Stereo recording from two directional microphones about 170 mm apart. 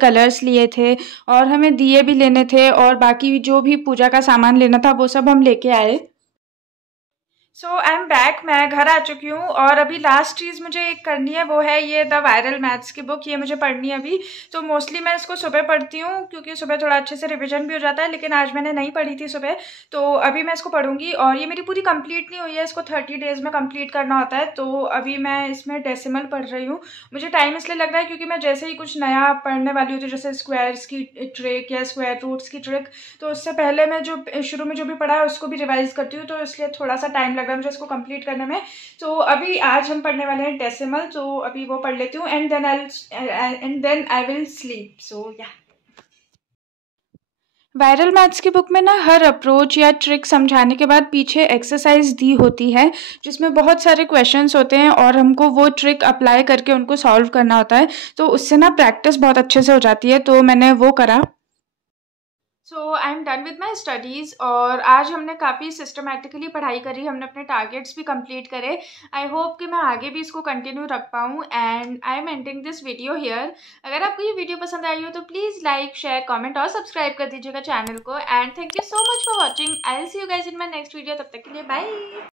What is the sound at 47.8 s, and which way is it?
A woman's voice, 85° right.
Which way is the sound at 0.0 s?
65° right (ahead or behind).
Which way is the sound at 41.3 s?
10° left (ahead or behind).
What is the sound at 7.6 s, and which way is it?
A woman's voice, 5° left (ahead or behind).